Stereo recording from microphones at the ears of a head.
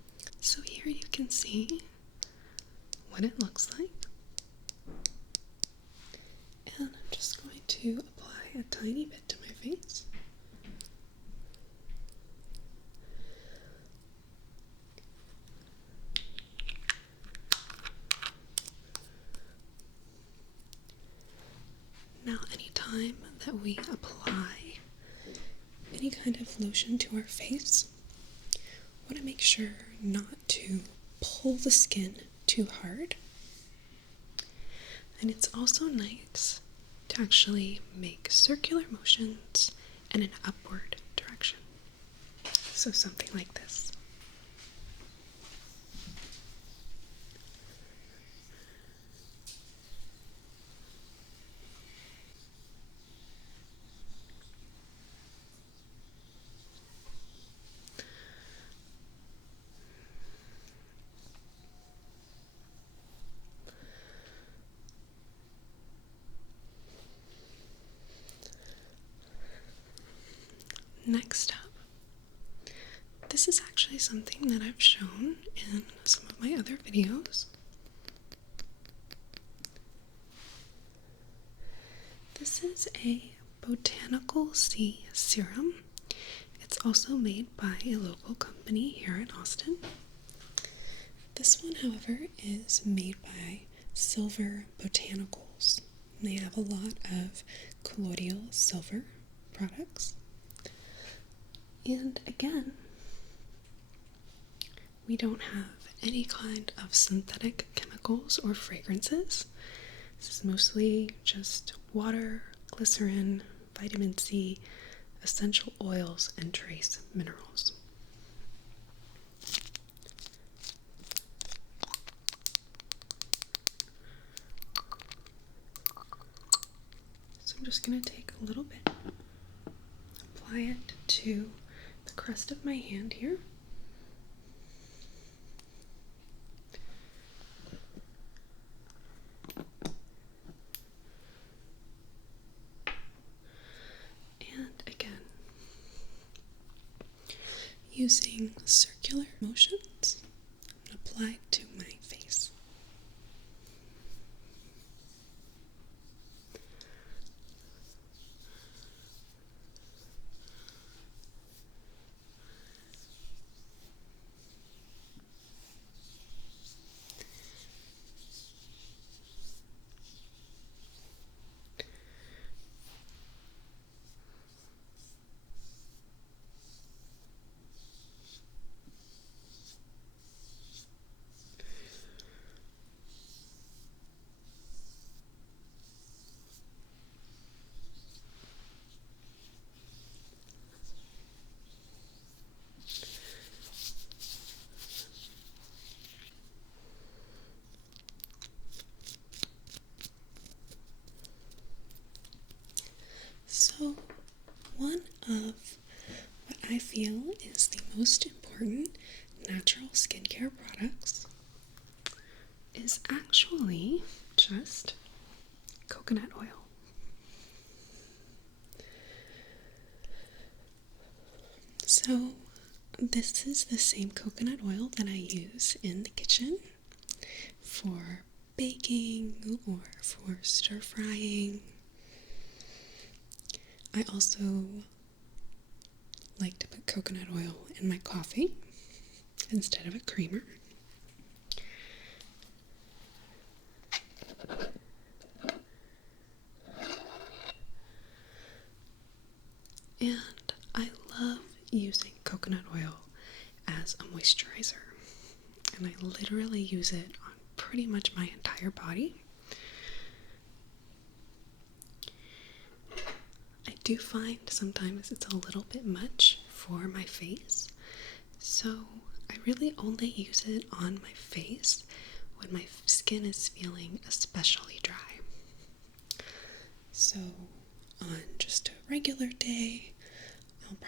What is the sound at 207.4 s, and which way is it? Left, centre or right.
Whispering, right.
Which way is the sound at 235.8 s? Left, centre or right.
Right.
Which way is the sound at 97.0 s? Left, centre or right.
Right.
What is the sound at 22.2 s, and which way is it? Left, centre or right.
Whispering, left.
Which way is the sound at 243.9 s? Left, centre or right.
Left.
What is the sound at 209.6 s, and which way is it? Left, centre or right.
Whispering, right.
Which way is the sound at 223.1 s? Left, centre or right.
Right.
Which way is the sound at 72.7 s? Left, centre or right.
Left.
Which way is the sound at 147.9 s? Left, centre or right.
Right.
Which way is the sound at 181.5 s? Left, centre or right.
Left.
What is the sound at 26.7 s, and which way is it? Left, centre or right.
Speech, right.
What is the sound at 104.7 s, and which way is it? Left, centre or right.
Speech, left.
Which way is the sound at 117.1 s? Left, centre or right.
Left.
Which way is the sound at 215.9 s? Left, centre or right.
Left.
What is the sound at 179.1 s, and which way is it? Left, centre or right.
Writing, left.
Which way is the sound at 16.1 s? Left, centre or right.
Right.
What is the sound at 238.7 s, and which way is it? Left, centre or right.
Whispering, right.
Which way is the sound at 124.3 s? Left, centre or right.
Left.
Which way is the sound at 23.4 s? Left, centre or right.
Left.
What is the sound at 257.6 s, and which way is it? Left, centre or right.
Whispering, left.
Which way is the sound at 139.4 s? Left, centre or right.
Left.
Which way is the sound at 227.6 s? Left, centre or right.
Right.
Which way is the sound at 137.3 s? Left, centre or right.
Left.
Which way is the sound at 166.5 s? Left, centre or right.
Left.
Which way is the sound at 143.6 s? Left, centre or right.
Left.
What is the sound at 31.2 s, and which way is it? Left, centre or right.
Speech, right.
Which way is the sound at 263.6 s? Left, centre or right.
Left.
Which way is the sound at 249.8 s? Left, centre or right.
Left.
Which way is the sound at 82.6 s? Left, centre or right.
Left.